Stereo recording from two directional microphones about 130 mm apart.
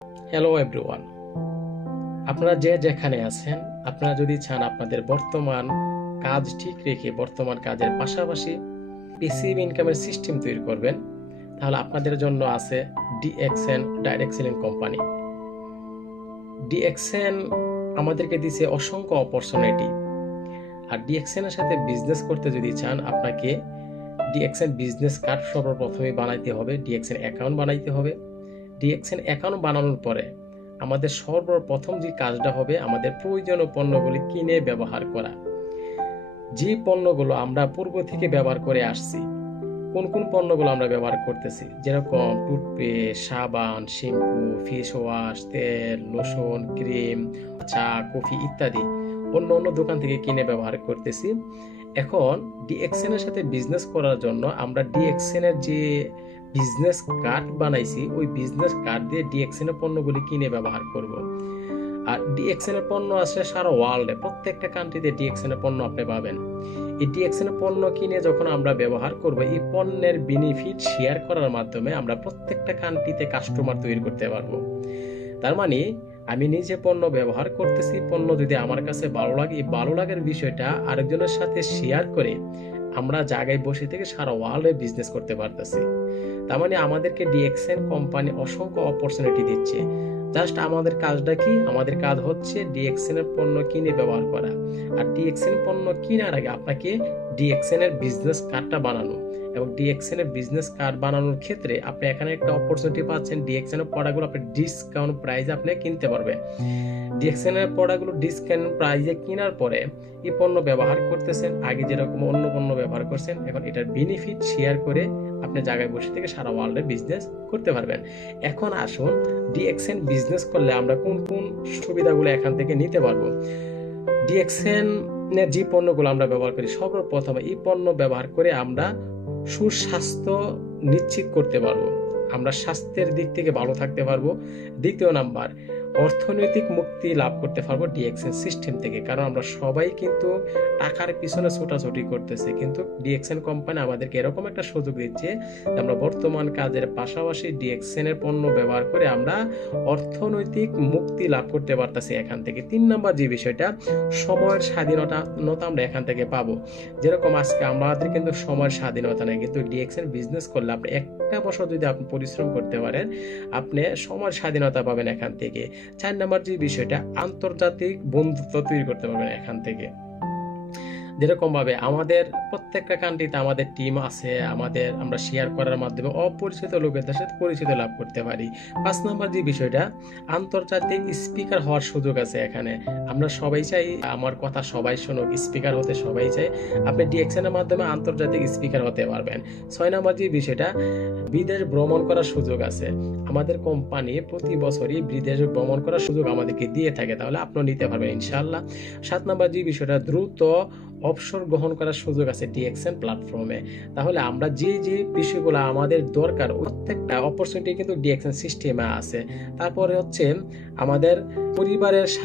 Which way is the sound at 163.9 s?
20° right (ahead or behind).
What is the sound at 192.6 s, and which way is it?
Speech, 30° right (ahead or behind).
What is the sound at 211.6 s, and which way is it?
Speech, 25° right (ahead or behind).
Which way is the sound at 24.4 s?
30° right (ahead or behind).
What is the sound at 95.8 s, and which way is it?
Speech, 25° right (ahead or behind).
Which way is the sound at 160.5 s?
25° right (ahead or behind).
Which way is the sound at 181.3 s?
40° right (ahead or behind).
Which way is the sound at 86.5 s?
30° right (ahead or behind).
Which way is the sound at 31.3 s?
30° right (ahead or behind).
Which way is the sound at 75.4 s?
30° right (ahead or behind).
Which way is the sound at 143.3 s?
30° right (ahead or behind).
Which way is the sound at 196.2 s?
25° right (ahead or behind).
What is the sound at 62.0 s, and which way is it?
Speech, 30° right (ahead or behind).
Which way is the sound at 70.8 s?
30° right (ahead or behind).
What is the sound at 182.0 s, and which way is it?
Speech, 30° right (ahead or behind).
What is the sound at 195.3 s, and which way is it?
Speech, 40° right (ahead or behind).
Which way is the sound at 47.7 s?
30° right (ahead or behind).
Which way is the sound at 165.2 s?
30° right (ahead or behind).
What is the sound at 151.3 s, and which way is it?
Speech, 30° right (ahead or behind).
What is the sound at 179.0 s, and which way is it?
Speech, 30° right (ahead or behind).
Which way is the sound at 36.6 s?
30° right (ahead or behind).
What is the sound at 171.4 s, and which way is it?
Speech, 35° right (ahead or behind).